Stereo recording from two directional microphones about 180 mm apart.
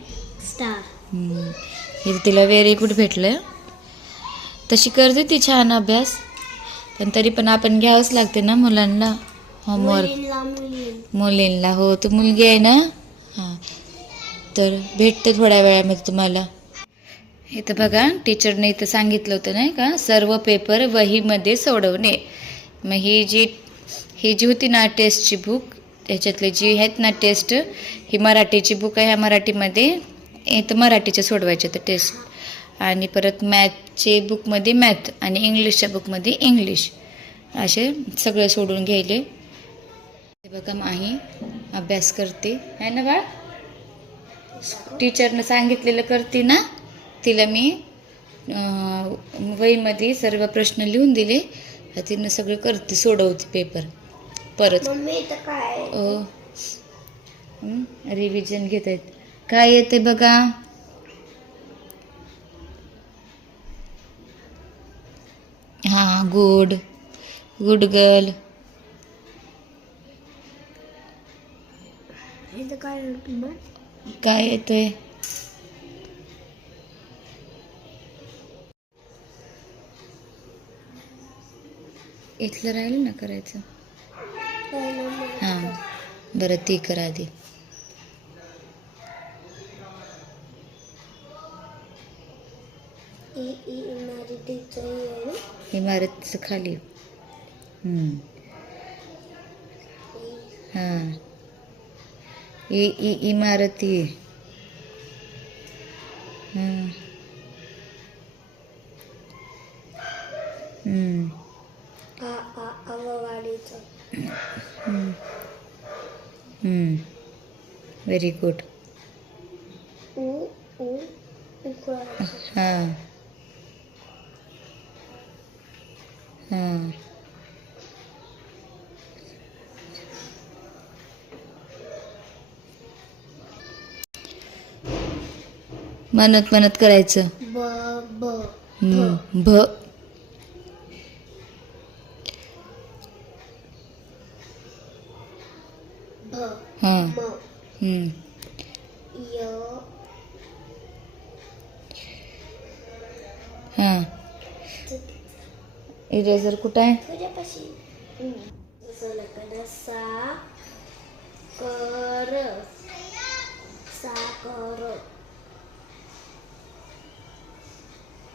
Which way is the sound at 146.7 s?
50° right (ahead or behind).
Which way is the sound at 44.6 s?
75° right (ahead or behind).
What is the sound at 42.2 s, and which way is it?
A woman's voice, 65° right (ahead or behind).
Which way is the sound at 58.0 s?
65° right (ahead or behind).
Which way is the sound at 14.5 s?
40° right (ahead or behind).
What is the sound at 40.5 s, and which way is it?
A woman's voice, 60° right (ahead or behind).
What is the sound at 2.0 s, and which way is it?
A woman's voice, 35° right (ahead or behind).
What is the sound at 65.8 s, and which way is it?
A woman's voice, 45° right (ahead or behind).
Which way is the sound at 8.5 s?
25° right (ahead or behind).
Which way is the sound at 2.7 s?
15° right (ahead or behind).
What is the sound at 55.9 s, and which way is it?
A woman's voice, 60° right (ahead or behind).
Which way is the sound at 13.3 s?
40° right (ahead or behind).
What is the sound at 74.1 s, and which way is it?
Speech, 50° right (ahead or behind).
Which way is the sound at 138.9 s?
45° right (ahead or behind).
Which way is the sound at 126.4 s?
65° right (ahead or behind).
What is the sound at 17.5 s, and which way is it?
A woman's voice, 10° right (ahead or behind).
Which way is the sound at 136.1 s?
55° right (ahead or behind).